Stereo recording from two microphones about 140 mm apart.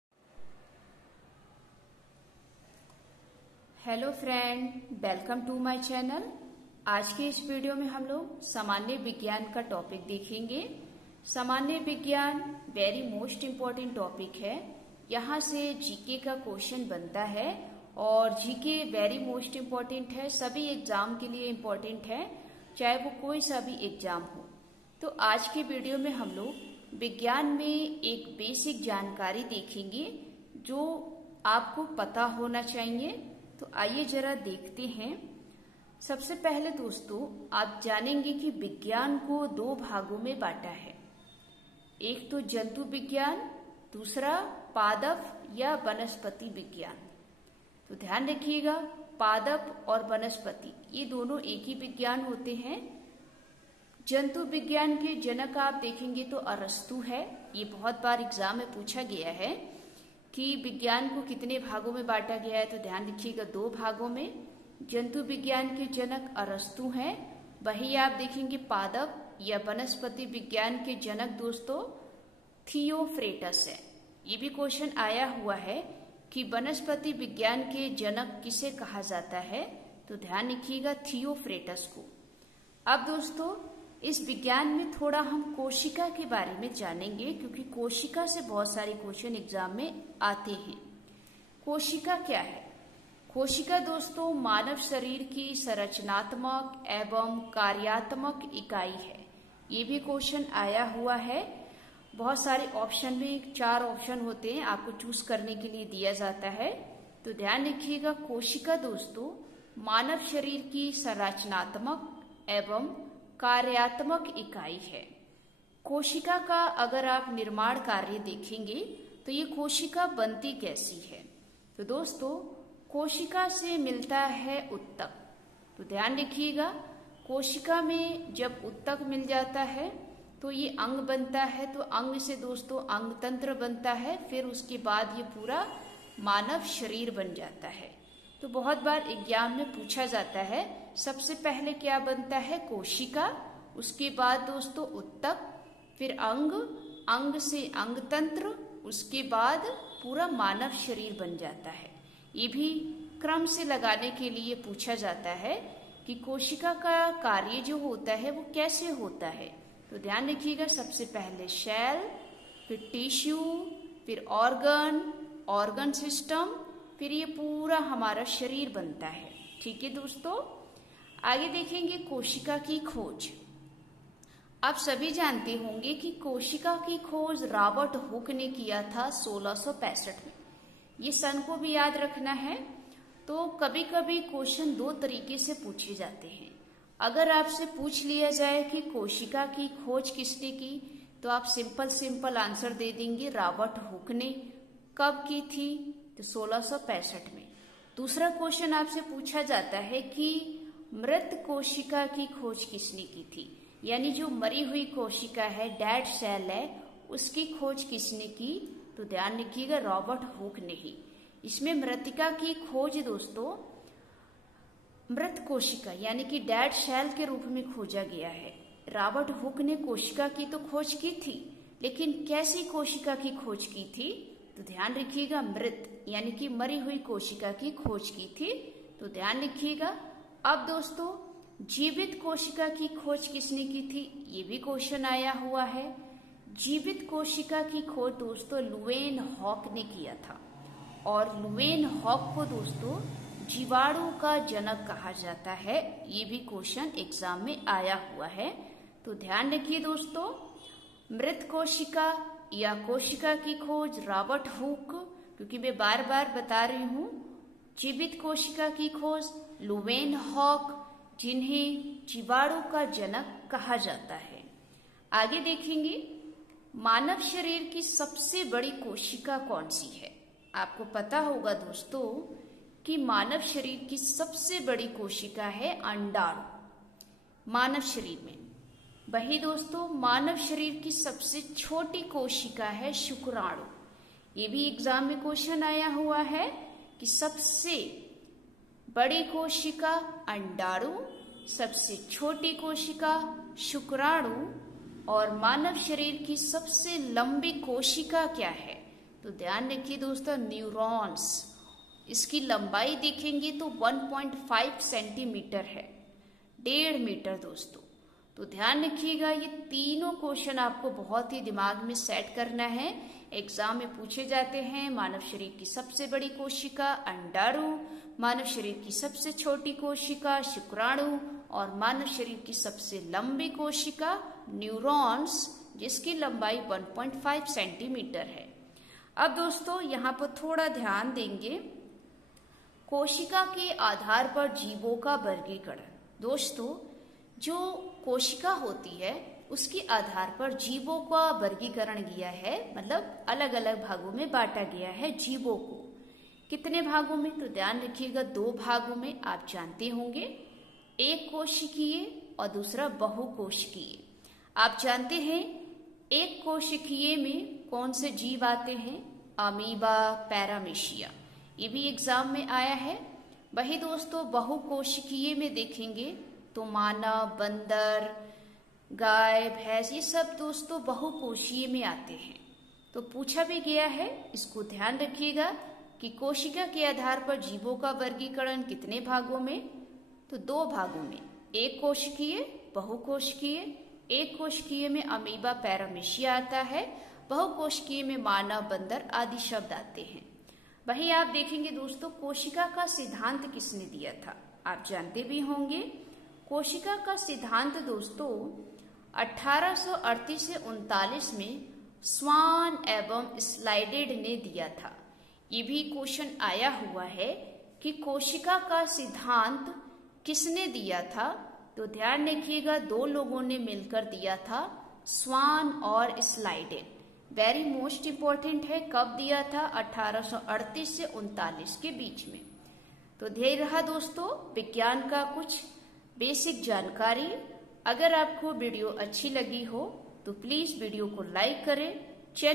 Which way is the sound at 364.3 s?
5° right (ahead or behind).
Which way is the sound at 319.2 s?
15° right (ahead or behind).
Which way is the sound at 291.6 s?
15° right (ahead or behind).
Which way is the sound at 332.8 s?
15° right (ahead or behind).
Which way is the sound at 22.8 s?
10° right (ahead or behind).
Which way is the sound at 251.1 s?
15° right (ahead or behind).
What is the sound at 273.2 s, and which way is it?
A woman's voice, 10° right (ahead or behind).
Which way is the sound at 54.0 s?
20° right (ahead or behind).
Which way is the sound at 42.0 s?
10° right (ahead or behind).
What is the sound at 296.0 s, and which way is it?
Music, 10° right (ahead or behind).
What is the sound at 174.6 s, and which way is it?
A woman's voice, centre (ahead or behind).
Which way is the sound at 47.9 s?
10° right (ahead or behind).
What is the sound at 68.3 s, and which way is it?
A woman's voice, 10° right (ahead or behind).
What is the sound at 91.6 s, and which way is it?
A woman's voice, 20° right (ahead or behind).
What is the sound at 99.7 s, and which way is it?
A woman's voice, 25° right (ahead or behind).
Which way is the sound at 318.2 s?
5° left (ahead or behind).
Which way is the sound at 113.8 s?
10° right (ahead or behind).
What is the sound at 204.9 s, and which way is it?
A woman's voice, 15° right (ahead or behind).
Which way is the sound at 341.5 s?
10° right (ahead or behind).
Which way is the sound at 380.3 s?
Centre (ahead or behind).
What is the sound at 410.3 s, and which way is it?
A woman's voice, 5° right (ahead or behind).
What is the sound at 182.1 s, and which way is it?
A woman's voice, 10° right (ahead or behind).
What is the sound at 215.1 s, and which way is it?
A woman's voice, 10° right (ahead or behind).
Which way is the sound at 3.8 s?
15° right (ahead or behind).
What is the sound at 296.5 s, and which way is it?
A woman's voice, 10° right (ahead or behind).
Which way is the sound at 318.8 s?
Centre (ahead or behind).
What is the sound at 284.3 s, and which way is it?
A woman's voice, 20° right (ahead or behind).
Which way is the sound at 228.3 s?
15° right (ahead or behind).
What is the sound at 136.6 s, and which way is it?
A woman's voice, 5° right (ahead or behind).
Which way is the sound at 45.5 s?
10° right (ahead or behind).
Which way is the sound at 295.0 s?
15° right (ahead or behind).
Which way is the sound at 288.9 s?
10° right (ahead or behind).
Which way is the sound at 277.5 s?
5° right (ahead or behind).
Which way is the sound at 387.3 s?
Centre (ahead or behind).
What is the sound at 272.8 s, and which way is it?
A woman's voice, 15° right (ahead or behind).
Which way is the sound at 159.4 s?
10° right (ahead or behind).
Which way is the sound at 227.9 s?
25° right (ahead or behind).